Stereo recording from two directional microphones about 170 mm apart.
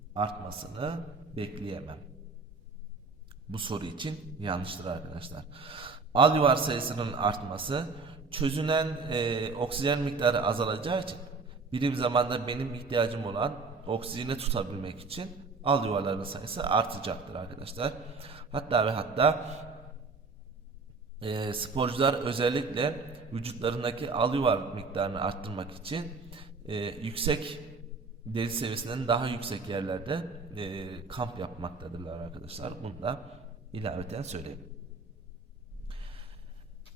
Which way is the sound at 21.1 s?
30° right (ahead or behind).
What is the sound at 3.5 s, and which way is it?
A man's voice, 30° right (ahead or behind).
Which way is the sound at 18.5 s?
35° right (ahead or behind).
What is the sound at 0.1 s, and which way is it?
A man's voice, 30° right (ahead or behind).